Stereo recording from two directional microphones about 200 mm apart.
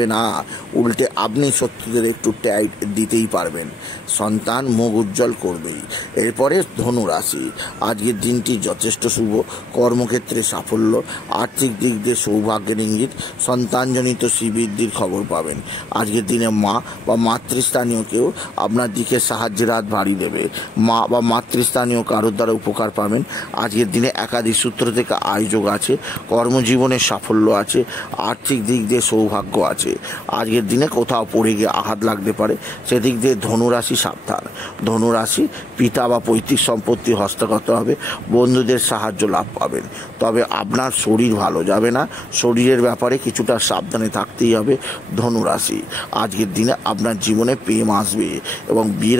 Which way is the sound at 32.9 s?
5° left (ahead or behind).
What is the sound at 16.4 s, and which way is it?
Speech, 25° left (ahead or behind).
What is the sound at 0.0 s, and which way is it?
Speech, 25° left (ahead or behind).